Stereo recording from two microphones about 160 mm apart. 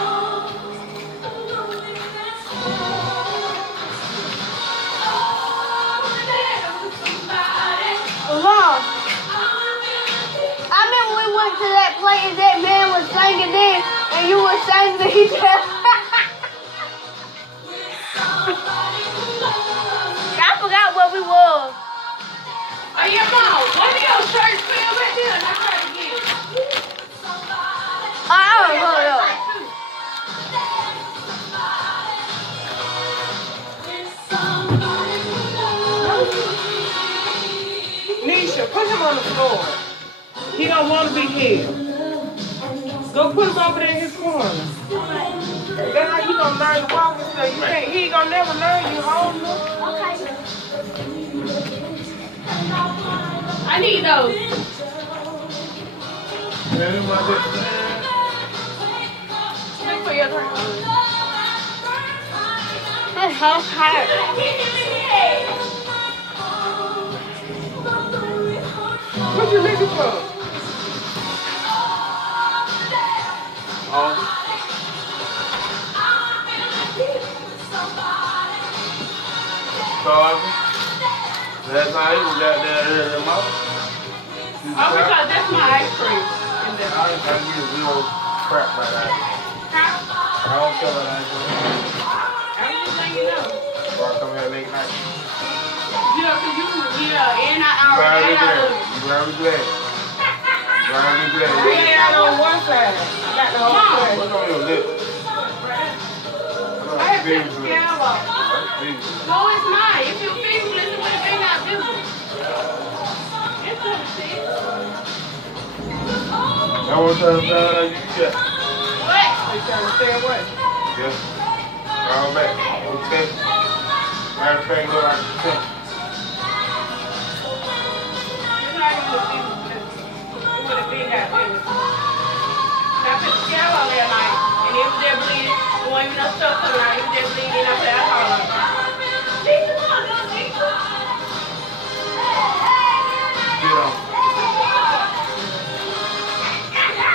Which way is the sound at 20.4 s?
10° left (ahead or behind).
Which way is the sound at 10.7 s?
15° left (ahead or behind).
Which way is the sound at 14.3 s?
20° left (ahead or behind).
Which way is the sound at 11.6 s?
20° left (ahead or behind).